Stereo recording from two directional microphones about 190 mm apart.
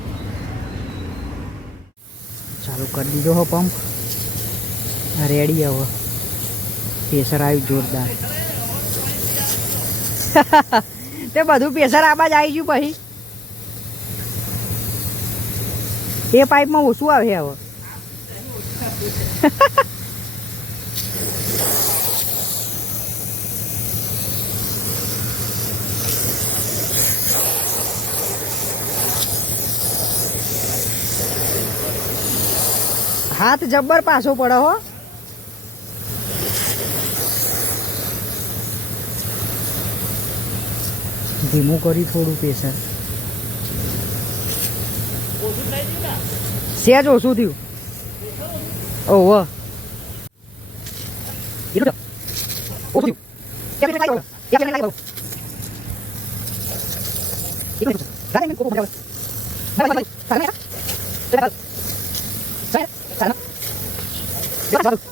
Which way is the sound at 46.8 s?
5° left (ahead or behind).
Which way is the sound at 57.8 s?
5° right (ahead or behind).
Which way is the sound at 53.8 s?
5° right (ahead or behind).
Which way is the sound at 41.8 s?
15° left (ahead or behind).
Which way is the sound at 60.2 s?
20° right (ahead or behind).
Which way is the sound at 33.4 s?
20° left (ahead or behind).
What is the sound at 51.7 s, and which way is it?
Speech, 5° left (ahead or behind).